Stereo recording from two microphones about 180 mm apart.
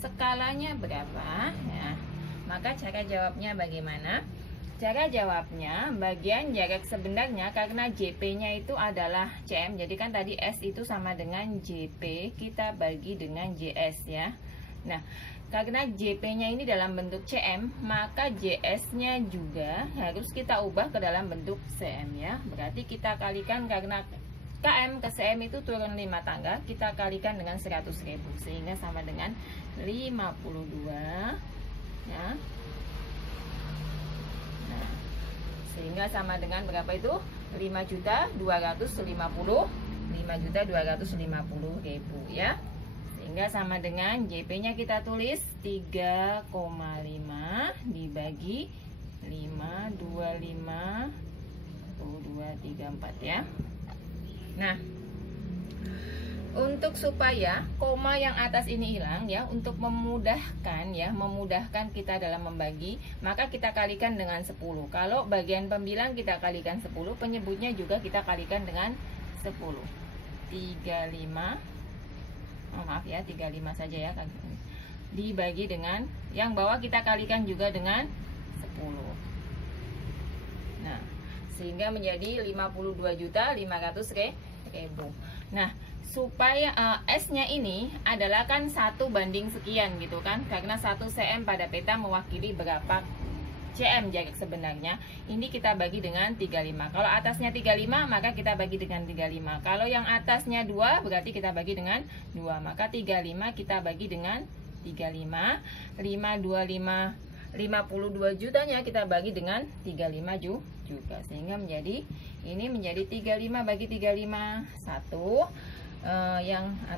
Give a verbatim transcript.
Skalanya berapa? Ya. Maka cara jawabnya bagaimana? Cara jawabnya, bagian jarak sebenarnya karena J P-nya itu adalah C M. Jadi kan tadi S itu sama dengan J P, kita bagi dengan J S ya. Nah, karena J P-nya ini dalam bentuk C M, maka J S-nya juga harus kita ubah ke dalam bentuk C M ya. Berarti kita kalikan, karena K M ke C M itu turun lima tangga, kita kalikan dengan seratus ribu sehingga sama dengan lima puluh dua ya. Nah, sehingga sama dengan berapa itu? lima juta dua ratus lima puluh ribu ya. Sehingga sama dengan J P-nya kita tulis tiga koma lima dibagi lima, dua puluh lima, dua, tiga, empat ya. Nah, untuk supaya koma yang atas ini hilang ya, untuk memudahkan ya, memudahkan kita dalam membagi, maka kita kalikan dengan sepuluh. Kalau bagian pembilang kita kalikan sepuluh, penyebutnya juga kita kalikan dengan sepuluh. tiga puluh lima, oh, maaf ya, tiga puluh lima saja ya, dibagi dengan yang bawah kita kalikan juga dengan sepuluh. Nah, sehingga menjadi lima puluh dua juta lima ratus ribu. Nah, supaya uh, S-nya ini adalah kan satu banding sekian gitu kan, karena satu C M pada peta mewakili berapa C M jarak sebenarnya. Ini kita bagi dengan tiga puluh lima. Kalau atasnya tiga puluh lima, maka kita bagi dengan tiga puluh lima. Kalau yang atasnya dua, berarti kita bagi dengan dua. Maka tiga puluh lima kita bagi dengan tiga puluh lima. lima, dua puluh lima, lima puluh dua jutanya kita bagi dengan tiga puluh lima juga. Sehingga menjadi, ini menjadi tiga puluh lima bagi tiga puluh lima, satu. Uh, yang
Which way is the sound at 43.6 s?
45° right (ahead or behind).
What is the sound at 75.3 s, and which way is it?
A woman's voice, 40° right (ahead or behind).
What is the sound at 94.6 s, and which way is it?
A woman's voice, 40° right (ahead or behind).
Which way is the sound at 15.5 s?
45° right (ahead or behind).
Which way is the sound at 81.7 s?
60° right (ahead or behind).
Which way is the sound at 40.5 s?
50° right (ahead or behind).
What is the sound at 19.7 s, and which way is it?
A woman's voice, 45° right (ahead or behind).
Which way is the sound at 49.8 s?
35° right (ahead or behind).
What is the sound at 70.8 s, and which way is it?
A woman's voice, 35° right (ahead or behind).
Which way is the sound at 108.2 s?
60° right (ahead or behind).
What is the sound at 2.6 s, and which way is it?
A woman's voice, 65° right (ahead or behind).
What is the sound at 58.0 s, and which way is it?
A woman's voice, 50° right (ahead or behind).